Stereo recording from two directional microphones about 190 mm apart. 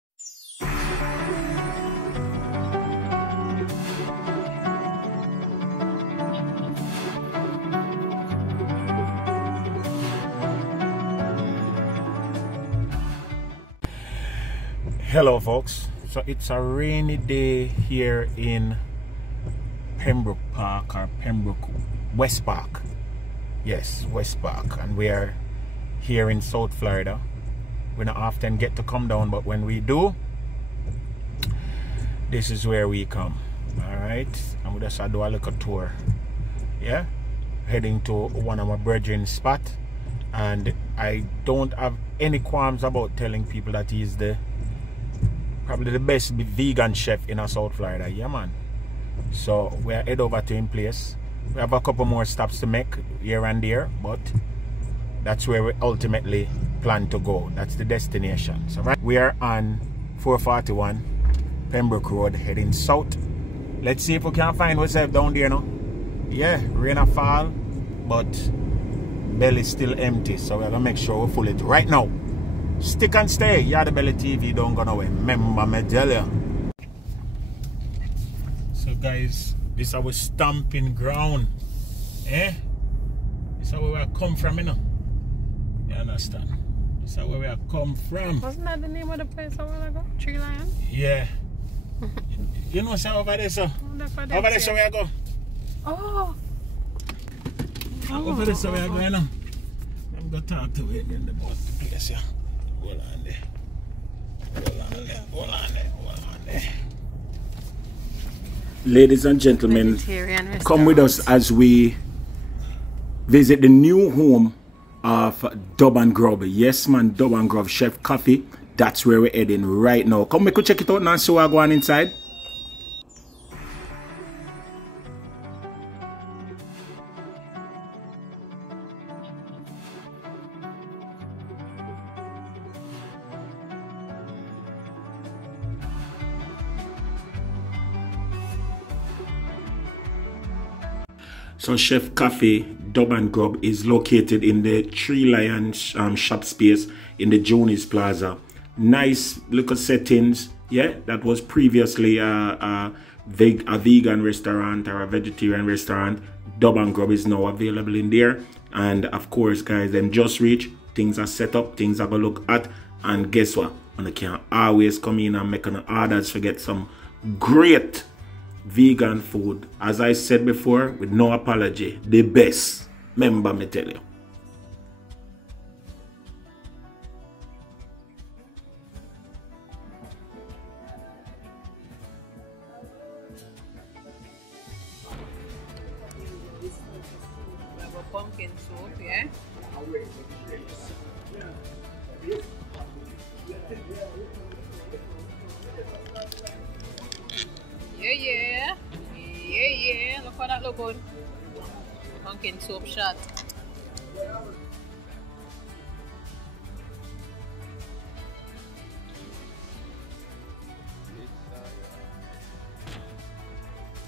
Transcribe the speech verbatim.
Hello folks, so it's a rainy day here in Pembroke Park or Pembroke West Park. Yes, West Park, and we are here in South Florida. We don't often get to come down, but when we do, this is where we come. Alright, and we just do a little tour. Yeah, heading to one of my brethren's spot, and I don't have any qualms about telling people that he's the probably the best vegan chef in South Florida. Yeah man, so we are head over to him place. We have a couple more stops to make here and there, but that's where we ultimately plan to go. That's the destination. So right, we are on four forty-one Pembroke Road heading south. Let's see if we can find ourselves down there now. Yeah, rain a fall, but belly still empty, so we're gonna make sure we full it right now. Stick and stay. Yeah, the Belly T V don't go nowhere. Remember me tell you. So guys, this is our stamping ground. Eh? This is where we come from, you know. You understand? This is where we come from. Wasn't that the name of the place a while ago? Tree Lion? Yeah. You know, sir, over there, sir. Oh, over there, sir, where I go. Oh. oh. Over there, sir, where I go, you know. I'm going to talk to you in the boat place, yeah. Hold on there. Hold on there. Hold on there. Hold on there. Ladies and gentlemen, come with us as we visit the new home of Dub and Grub. Yes, man, Dub and Grub Chef Coffee. That's where we're heading right now. Come, we could check it out now, so we're going inside. So Chef Coffee Dub and Grub is located in the Tree Lion um, shop space in the Joni's Plaza. Nice little settings. Yeah, that was previously a, a, veg, a vegan restaurant or a vegetarian restaurant. Dub and Grub is now available in there. And of course, guys, them just reach. Things are set up. Things are going to look at. And guess what? And you can always come in and make an orders to get some great vegan food. As I said before, with no apology, the best. Remember me tell you. We have a pumpkin soup, yeah? Yeah, yeah, yeah, yeah. Look how that look good. Pumpkin soup shot.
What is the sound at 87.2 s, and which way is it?
Speech, 45° left (ahead or behind).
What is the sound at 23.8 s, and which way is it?
Speech, 5° left (ahead or behind).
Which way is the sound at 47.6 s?
5° left (ahead or behind).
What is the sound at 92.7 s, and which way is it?
Speech, 50° left (ahead or behind).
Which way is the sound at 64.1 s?
20° left (ahead or behind).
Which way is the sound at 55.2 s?
10° left (ahead or behind).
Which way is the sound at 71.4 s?
25° left (ahead or behind).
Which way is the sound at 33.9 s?
5° left (ahead or behind).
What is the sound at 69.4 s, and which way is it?
Speech, 20° left (ahead or behind).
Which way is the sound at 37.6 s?
5° left (ahead or behind).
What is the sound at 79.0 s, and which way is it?
Speech, 55° left (ahead or behind).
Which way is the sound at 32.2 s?
10° left (ahead or behind).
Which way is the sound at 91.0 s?
45° left (ahead or behind).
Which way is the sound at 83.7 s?
50° left (ahead or behind).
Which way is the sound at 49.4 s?
10° left (ahead or behind).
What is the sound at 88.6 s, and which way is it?
Speech, 10° left (ahead or behind).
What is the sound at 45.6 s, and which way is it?
A man's voice, 5° left (ahead or behind).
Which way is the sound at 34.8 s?
10° left (ahead or behind).